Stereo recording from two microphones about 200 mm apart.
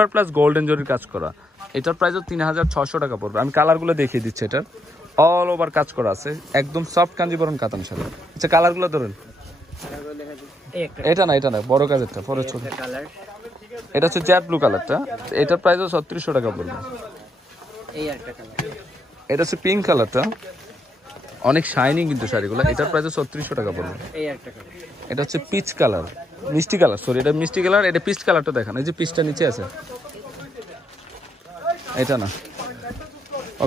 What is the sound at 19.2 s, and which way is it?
Speech, 15° right (ahead or behind).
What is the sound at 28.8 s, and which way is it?
Speech, 20° right (ahead or behind).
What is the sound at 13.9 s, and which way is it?
Speech, 15° right (ahead or behind).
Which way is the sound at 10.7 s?
10° right (ahead or behind).